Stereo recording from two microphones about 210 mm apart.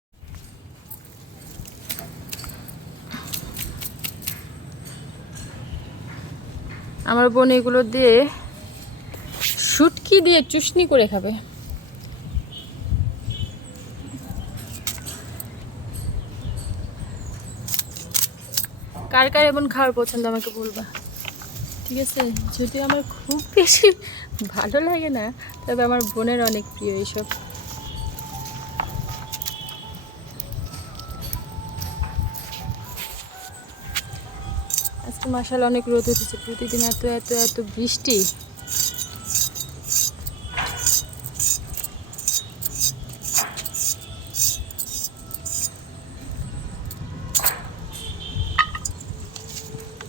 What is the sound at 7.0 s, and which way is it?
A woman's voice, 15° left (ahead or behind).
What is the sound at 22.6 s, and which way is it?
Speech, 25° left (ahead or behind).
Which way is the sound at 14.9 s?
15° right (ahead or behind).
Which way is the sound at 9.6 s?
15° left (ahead or behind).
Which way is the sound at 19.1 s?
10° left (ahead or behind).